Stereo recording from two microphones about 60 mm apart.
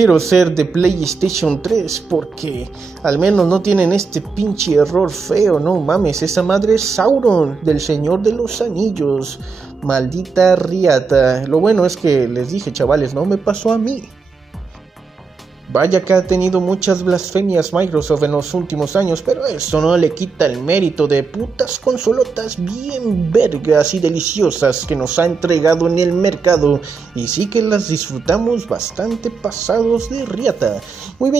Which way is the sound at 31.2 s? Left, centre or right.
Centre.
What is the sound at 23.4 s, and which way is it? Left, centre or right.
Speech, right.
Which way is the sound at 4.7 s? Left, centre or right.
Centre.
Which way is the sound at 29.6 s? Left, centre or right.
Centre.